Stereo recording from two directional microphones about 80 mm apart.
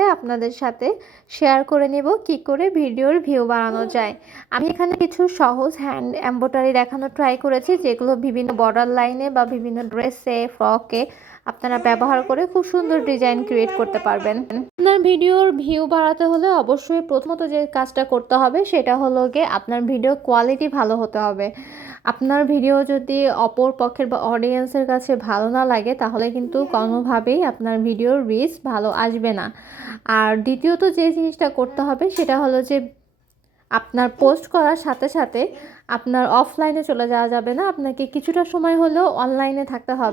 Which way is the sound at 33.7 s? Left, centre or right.
Right.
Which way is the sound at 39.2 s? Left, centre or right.
Right.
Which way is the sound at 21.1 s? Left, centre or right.
Right.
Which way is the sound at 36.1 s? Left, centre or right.
Right.